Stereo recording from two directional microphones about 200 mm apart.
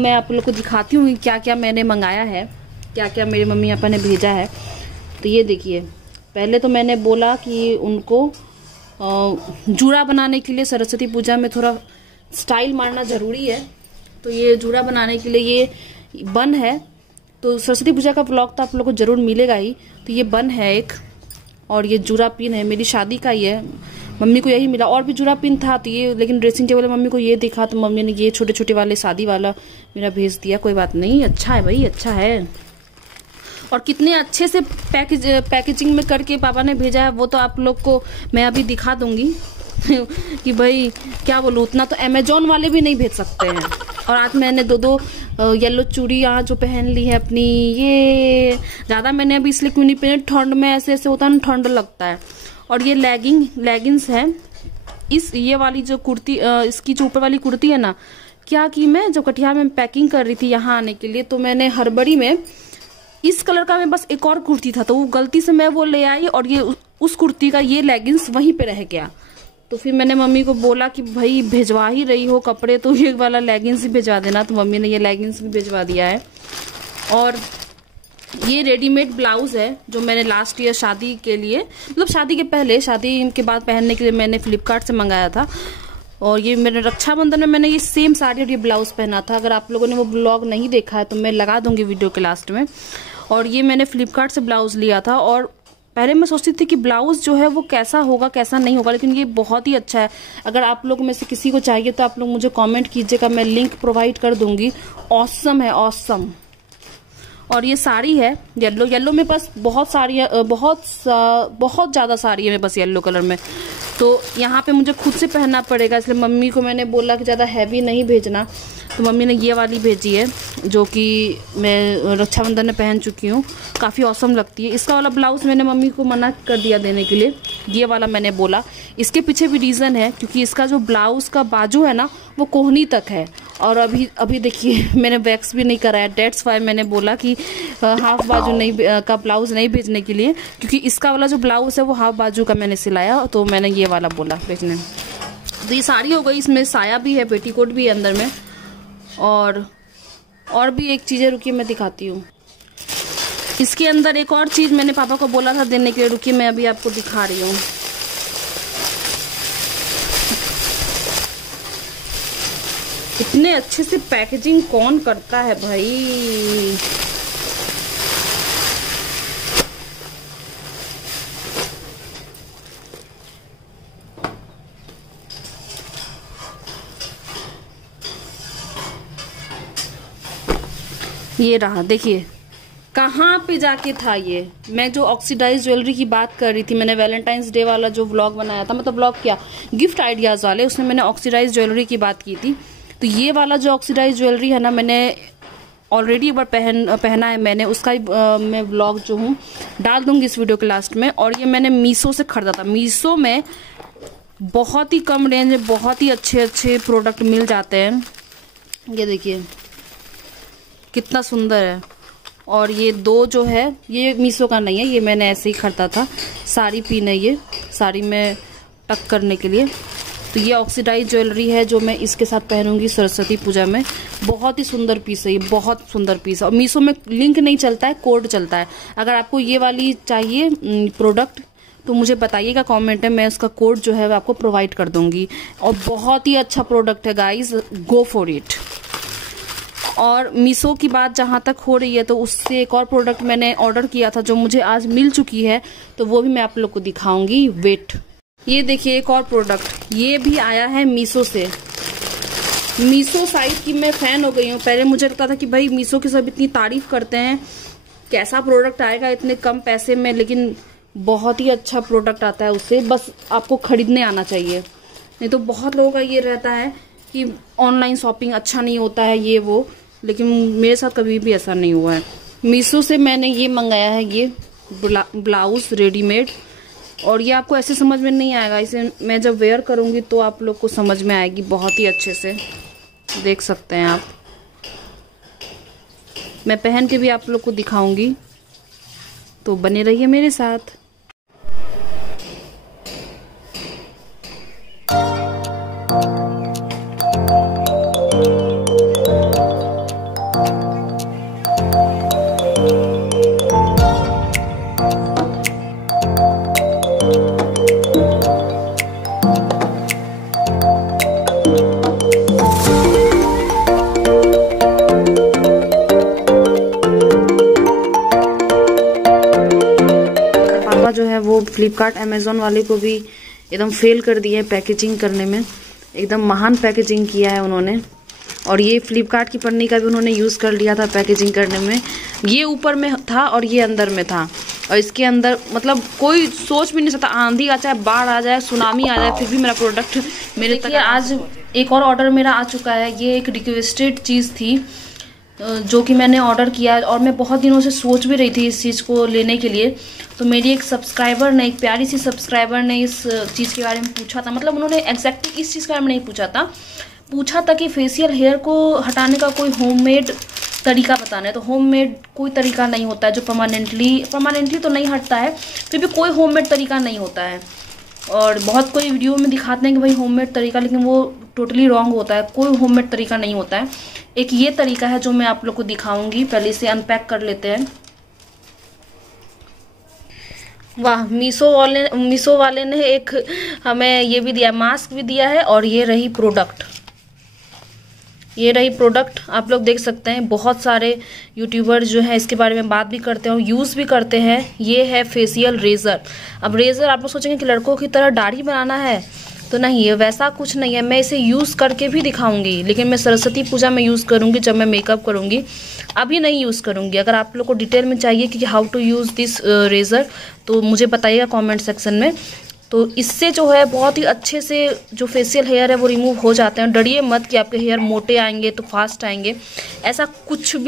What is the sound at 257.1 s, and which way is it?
Speech, 55° right (ahead or behind).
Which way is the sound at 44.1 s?
50° right (ahead or behind).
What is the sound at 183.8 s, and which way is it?
A woman's voice, 40° right (ahead or behind).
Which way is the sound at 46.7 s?
40° right (ahead or behind).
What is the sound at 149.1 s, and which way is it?
A woman's voice, 60° right (ahead or behind).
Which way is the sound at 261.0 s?
35° right (ahead or behind).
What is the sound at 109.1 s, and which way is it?
A woman's voice, 40° right (ahead or behind).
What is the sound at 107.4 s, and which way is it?
Speech, 60° right (ahead or behind).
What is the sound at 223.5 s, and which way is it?
Speech, 55° right (ahead or behind).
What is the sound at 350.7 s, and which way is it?
A woman's voice, centre (ahead or behind).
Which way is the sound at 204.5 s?
60° right (ahead or behind).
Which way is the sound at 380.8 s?
Centre (ahead or behind).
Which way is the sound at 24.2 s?
40° right (ahead or behind).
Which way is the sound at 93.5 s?
60° right (ahead or behind).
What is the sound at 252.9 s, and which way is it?
Speech, 40° right (ahead or behind).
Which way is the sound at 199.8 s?
45° right (ahead or behind).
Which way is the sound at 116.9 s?
40° right (ahead or behind).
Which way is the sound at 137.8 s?
40° right (ahead or behind).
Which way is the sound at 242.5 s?
40° right (ahead or behind).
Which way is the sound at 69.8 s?
50° right (ahead or behind).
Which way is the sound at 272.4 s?
40° right (ahead or behind).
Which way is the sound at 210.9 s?
55° right (ahead or behind).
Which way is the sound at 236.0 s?
40° right (ahead or behind).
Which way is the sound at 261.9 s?
55° right (ahead or behind).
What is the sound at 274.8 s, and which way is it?
Speech, 45° right (ahead or behind).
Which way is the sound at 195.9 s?
60° right (ahead or behind).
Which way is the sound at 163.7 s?
60° right (ahead or behind).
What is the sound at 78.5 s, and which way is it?
A woman's voice, 60° right (ahead or behind).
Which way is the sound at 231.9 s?
45° right (ahead or behind).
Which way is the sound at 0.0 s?
40° right (ahead or behind).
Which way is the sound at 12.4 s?
35° right (ahead or behind).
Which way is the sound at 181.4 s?
60° right (ahead or behind).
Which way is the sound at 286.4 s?
60° right (ahead or behind).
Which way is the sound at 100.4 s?
35° right (ahead or behind).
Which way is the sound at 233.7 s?
40° right (ahead or behind).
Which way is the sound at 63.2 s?
60° right (ahead or behind).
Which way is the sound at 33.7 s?
60° right (ahead or behind).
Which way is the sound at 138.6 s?
40° right (ahead or behind).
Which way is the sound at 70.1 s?
60° right (ahead or behind).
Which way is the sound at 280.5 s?
55° right (ahead or behind).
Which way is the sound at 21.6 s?
40° right (ahead or behind).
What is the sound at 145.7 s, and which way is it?
Speech, 60° right (ahead or behind).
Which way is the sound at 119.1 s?
60° right (ahead or behind).